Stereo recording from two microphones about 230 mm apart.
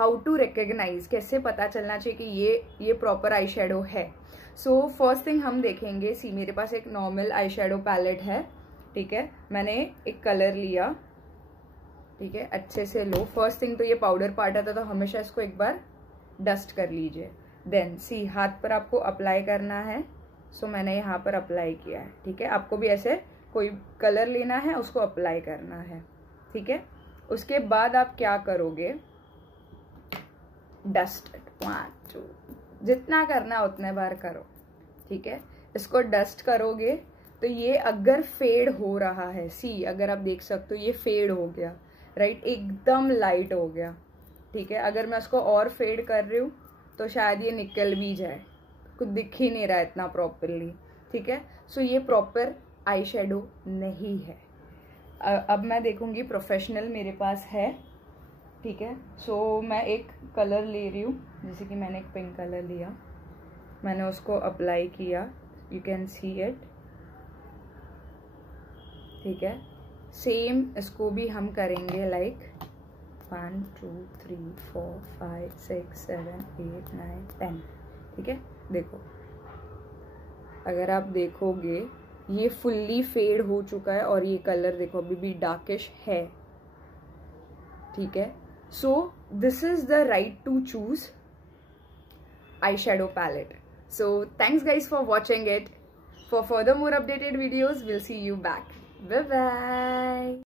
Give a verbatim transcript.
How to recognise, कैसे पता चलना चाहिए कि ये ये प्रॉपर आई शेडो है। सो फर्स्ट थिंग हम देखेंगे, सी मेरे पास एक नॉर्मल आई शेडो पैलेट है, ठीक है। मैंने एक कलर लिया, ठीक है, अच्छे से लो। फर्स्ट थिंग तो ये पाउडर पार्ट आता तो हमेशा इसको एक बार डस्ट कर लीजिए। देन सी हाथ पर आपको अप्लाई करना है। सो so, मैंने यहाँ पर अप्लाई किया है, ठीक है। आपको भी ऐसे कोई कलर लेना है, उसको अप्लाई करना है, ठीक है। उसके बाद आप क्या करोगे, डस्ट वन टू जितना करना है उतने बार करो, ठीक है। इसको डस्ट करोगे तो ये अगर फेड हो रहा है, सी अगर आप देख सकते हो ये फेड हो गया, राइट, एकदम लाइट हो गया, ठीक है। अगर मैं उसको और फेड कर रही हूँ तो शायद ये निकल भी जाए, कुछ दिख ही नहीं रहा इतना प्रॉपरली, ठीक है। सो ये प्रॉपर आई शेडो नहीं है। अब मैं देखूंगी प्रोफेशनल मेरे पास है, ठीक है। सो मैं एक कलर ले रही हूँ, जैसे कि मैंने एक पिंक कलर लिया, मैंने उसको अप्लाई किया, यू कैन सी इट, ठीक है। सेम इसको भी हम करेंगे like one two three four five six seven eight nine ten, ठीक है। देखो अगर आप देखोगे ये फुल्ली फेड हो चुका है और ये कलर देखो अभी भी डार्किश है, ठीक है। So this is the right to choose eye shadow palette. So thanks guys for watching it. For further more updated videos, we'll see you back. Bye bye.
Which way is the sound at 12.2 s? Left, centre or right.
Centre.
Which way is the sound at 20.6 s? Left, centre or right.
Centre.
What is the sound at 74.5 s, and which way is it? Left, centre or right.
Speech, centre.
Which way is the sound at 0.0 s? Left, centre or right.
Centre.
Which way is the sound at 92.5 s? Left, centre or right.
Centre.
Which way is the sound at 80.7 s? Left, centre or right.
Centre.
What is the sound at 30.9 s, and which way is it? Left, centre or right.
A woman's voice, centre.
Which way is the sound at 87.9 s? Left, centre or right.
Centre.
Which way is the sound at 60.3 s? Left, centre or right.
Centre.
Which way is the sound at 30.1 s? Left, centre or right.
Right.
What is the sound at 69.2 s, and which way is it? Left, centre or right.
Speech, centre.